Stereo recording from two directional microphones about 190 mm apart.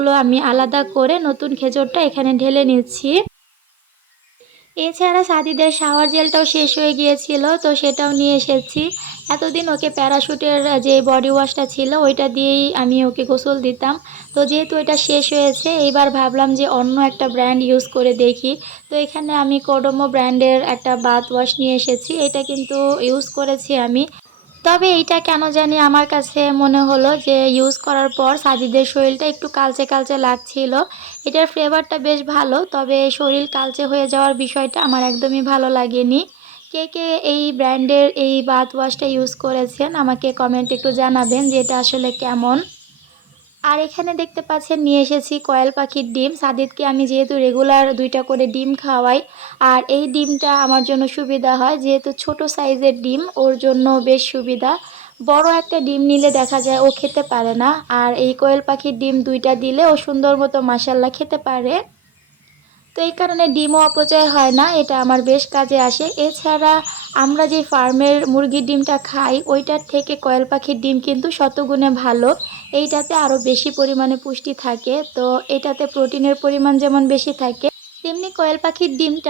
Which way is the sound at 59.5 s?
35° right (ahead or behind).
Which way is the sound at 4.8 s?
40° right (ahead or behind).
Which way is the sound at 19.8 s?
40° right (ahead or behind).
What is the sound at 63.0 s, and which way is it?
Speech, 35° right (ahead or behind).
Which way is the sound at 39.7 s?
40° right (ahead or behind).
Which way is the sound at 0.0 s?
35° right (ahead or behind).